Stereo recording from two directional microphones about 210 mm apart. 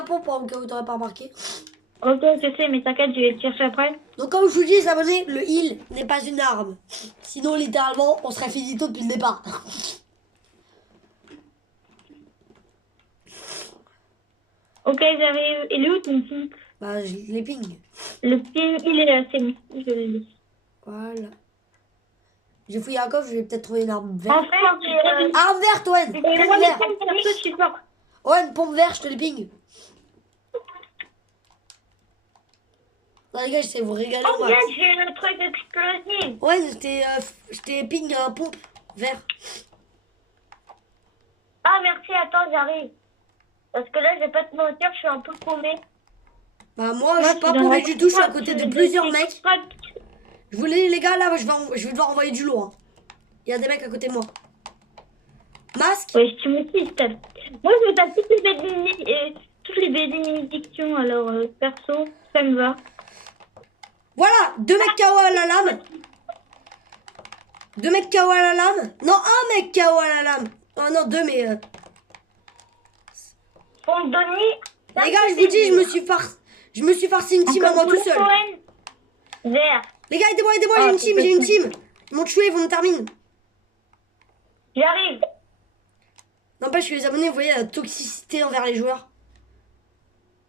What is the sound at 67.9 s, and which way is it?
Speech, 40° right (ahead or behind).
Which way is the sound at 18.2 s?
25° right (ahead or behind).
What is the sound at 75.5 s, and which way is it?
A woman's voice, 45° right (ahead or behind).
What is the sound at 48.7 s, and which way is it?
A man's voice, 45° right (ahead or behind).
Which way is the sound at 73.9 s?
25° right (ahead or behind).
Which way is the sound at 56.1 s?
25° right (ahead or behind).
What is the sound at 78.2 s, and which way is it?
A woman's voice, 25° right (ahead or behind).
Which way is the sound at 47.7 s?
45° right (ahead or behind).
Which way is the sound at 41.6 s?
25° right (ahead or behind).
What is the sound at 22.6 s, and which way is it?
A woman's voice, 15° right (ahead or behind).